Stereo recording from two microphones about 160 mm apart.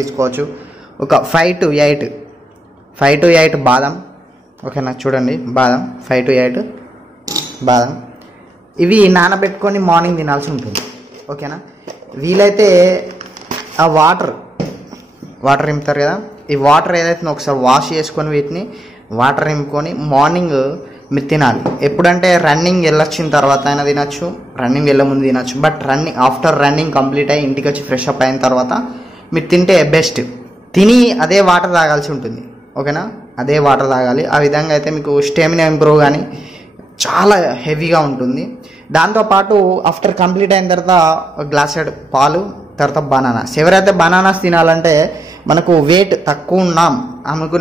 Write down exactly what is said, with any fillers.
తీసుకోవచ్చు. ఒక five to eight five to eight బాదం, ఓకేనా. చూడండి బాదం ఫైవ్ టు ఎయిట్ బాదం, ఇవి నానబెట్టుకొని మార్నింగ్ తినాల్సి ఉంటుంది, ఓకేనా. వీలైతే ఆ వాటర్ వాటర్ నింపుతారు కదా, ఈ వాటర్ ఏదైతే ఒకసారి వాష్ చేసుకొని వీటిని వాటర్ నింపుకొని మార్నింగ్ మీరు తినాలి. ఎప్పుడంటే రన్నింగ్ వెళ్ళొచ్చిన తర్వాత అయినా తినచ్చు, రన్నింగ్ వెళ్ళే ముందు తినచ్చు. But running after running complete అయ్యి ఇంటికి వచ్చి ఫ్రెష్ అప్ అయిన తర్వాత మీరు తింటే బెస్ట్. తిని అదే వాటర్ తాగాల్సి ఉంటుంది, ఓకేనా. అదే వాటర్ తాగాలి. ఆ విధంగా అయితే మీకు స్టామినా ఇంప్రూవ్ కానీ చాలా హెవీగా ఉంటుంది. దాంతోపాటు ఆఫ్టర్ కంప్లీట్ అయిన తర్వాత ఒక గ్లాస్ పాలు, తర్వాత బనానాస్. ఎవరైతే బనానాస్ తినాలంటే మనకు వెయిట్ తక్కువ ఉన్నాం అనుకునే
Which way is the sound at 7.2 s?
25° right (ahead or behind).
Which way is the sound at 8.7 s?
10° right (ahead or behind).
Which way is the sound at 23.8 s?
Centre (ahead or behind).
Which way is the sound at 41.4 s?
Centre (ahead or behind).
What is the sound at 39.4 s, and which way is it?
Speech, 35° right (ahead or behind).